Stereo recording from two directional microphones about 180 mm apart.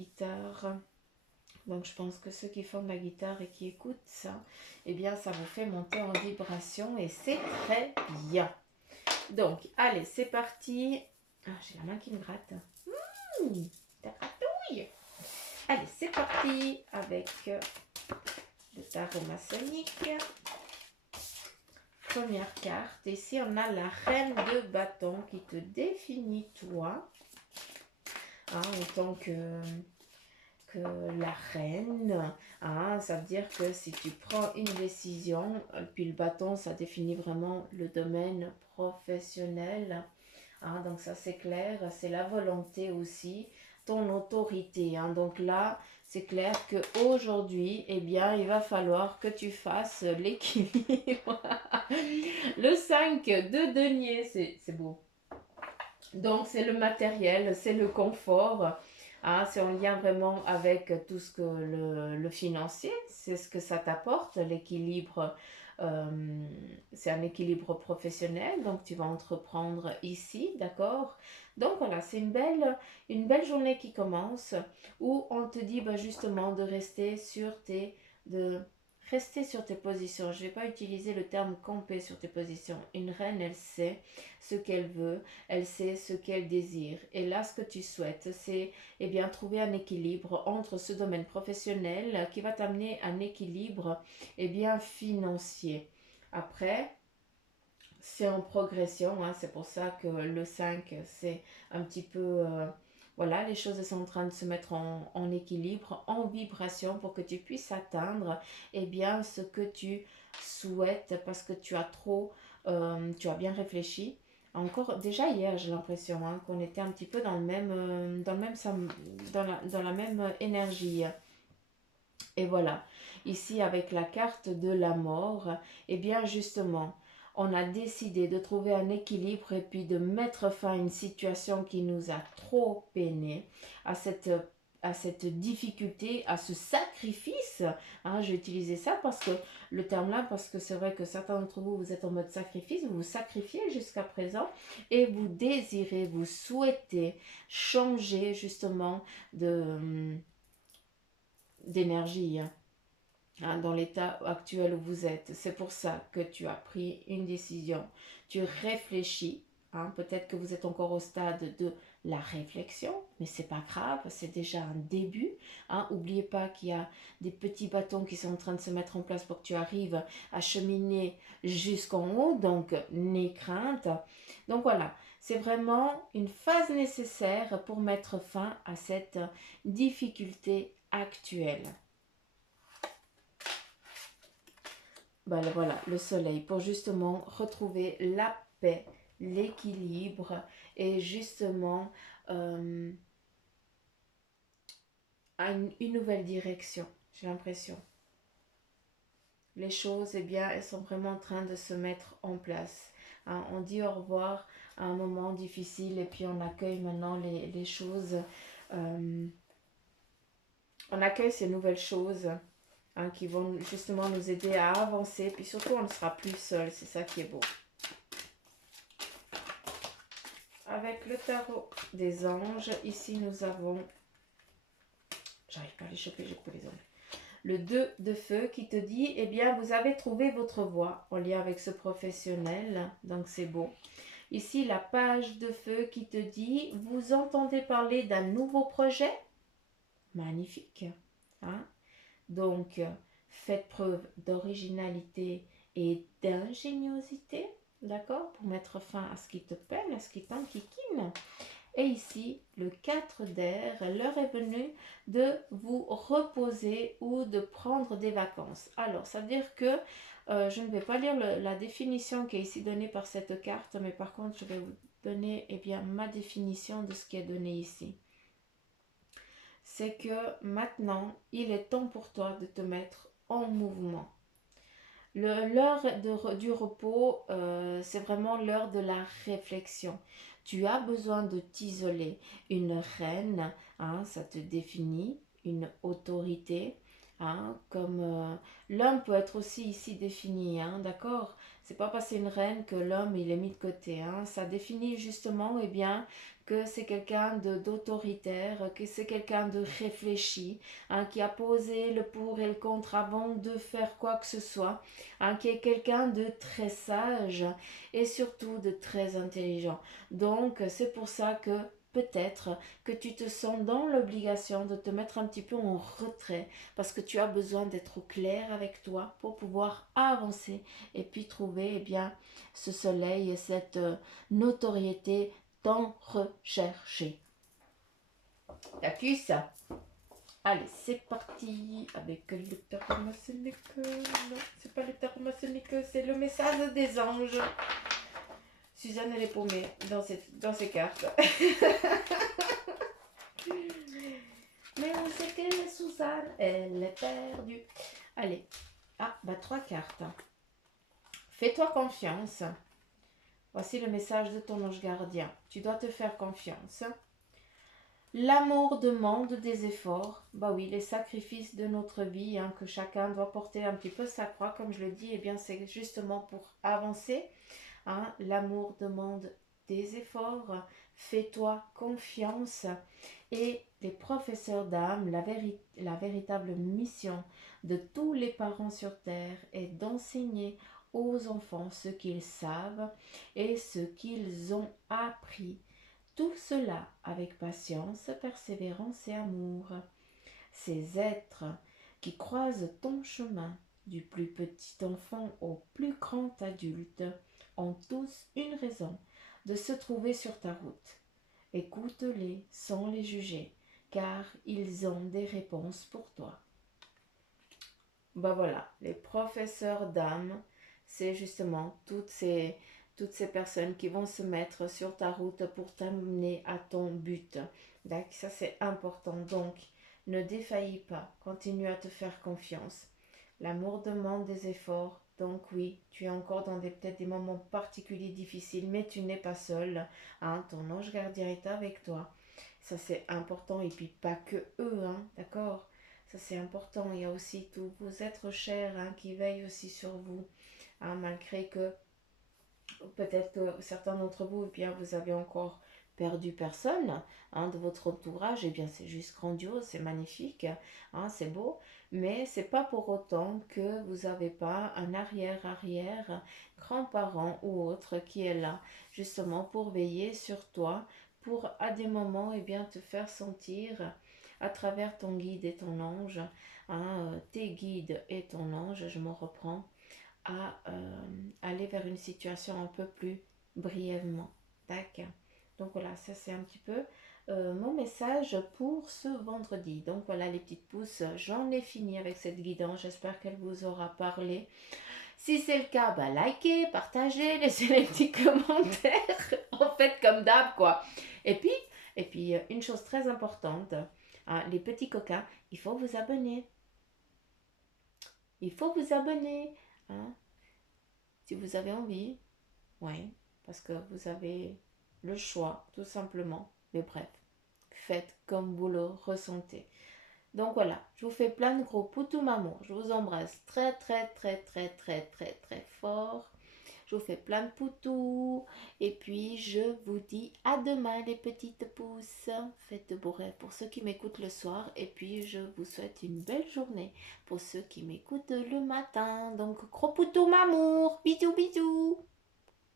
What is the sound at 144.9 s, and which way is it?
Speech, 40° right (ahead or behind).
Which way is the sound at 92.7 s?
40° right (ahead or behind).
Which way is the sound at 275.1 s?
40° right (ahead or behind).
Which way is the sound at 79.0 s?
40° right (ahead or behind).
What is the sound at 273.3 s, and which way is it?
Speech, 40° right (ahead or behind).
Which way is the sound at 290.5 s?
30° right (ahead or behind).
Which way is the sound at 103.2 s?
40° right (ahead or behind).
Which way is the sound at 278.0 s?
40° right (ahead or behind).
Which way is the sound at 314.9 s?
40° right (ahead or behind).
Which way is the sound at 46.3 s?
40° right (ahead or behind).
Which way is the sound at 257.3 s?
40° right (ahead or behind).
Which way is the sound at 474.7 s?
40° right (ahead or behind).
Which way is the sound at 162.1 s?
35° right (ahead or behind).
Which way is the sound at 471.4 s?
40° right (ahead or behind).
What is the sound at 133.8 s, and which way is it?
Speech, 35° right (ahead or behind).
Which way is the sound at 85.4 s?
40° right (ahead or behind).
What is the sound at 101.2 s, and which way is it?
Speech, 50° right (ahead or behind).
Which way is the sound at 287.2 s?
40° right (ahead or behind).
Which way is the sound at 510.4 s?
40° right (ahead or behind).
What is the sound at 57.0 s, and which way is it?
Speech, 45° right (ahead or behind).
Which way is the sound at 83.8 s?
40° right (ahead or behind).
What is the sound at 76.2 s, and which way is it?
Speech, 40° right (ahead or behind).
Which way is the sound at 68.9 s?
40° right (ahead or behind).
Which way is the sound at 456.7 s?
45° right (ahead or behind).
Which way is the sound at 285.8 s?
40° right (ahead or behind).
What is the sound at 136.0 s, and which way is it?
Speech, 30° right (ahead or behind).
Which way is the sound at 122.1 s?
30° right (ahead or behind).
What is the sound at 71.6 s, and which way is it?
Speech, 40° right (ahead or behind).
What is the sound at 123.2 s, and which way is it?
Speech, 35° right (ahead or behind).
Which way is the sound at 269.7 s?
40° right (ahead or behind).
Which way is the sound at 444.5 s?
40° right (ahead or behind).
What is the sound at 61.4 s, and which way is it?
Speech, 45° right (ahead or behind).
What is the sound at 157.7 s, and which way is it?
Speech, 35° right (ahead or behind).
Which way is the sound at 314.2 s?
30° right (ahead or behind).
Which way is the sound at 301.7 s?
40° right (ahead or behind).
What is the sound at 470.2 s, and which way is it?
Beatboxing, 45° right (ahead or behind).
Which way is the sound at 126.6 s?
35° right (ahead or behind).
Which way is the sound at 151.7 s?
40° right (ahead or behind).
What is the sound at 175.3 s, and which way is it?
Speech, 35° right (ahead or behind).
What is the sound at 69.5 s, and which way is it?
Speech, 35° right (ahead or behind).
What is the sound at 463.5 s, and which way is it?
Speech, 50° right (ahead or behind).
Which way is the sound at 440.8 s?
45° right (ahead or behind).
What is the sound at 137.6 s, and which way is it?
Speech, 40° right (ahead or behind).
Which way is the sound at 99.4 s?
45° right (ahead or behind).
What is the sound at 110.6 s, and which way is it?
Speech, 35° right (ahead or behind).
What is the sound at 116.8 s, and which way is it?
Speech, 40° right (ahead or behind).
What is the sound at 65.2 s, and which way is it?
Speech, 40° right (ahead or behind).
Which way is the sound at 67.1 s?
40° right (ahead or behind).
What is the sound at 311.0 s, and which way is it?
Speech, 35° right (ahead or behind).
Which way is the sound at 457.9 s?
35° right (ahead or behind).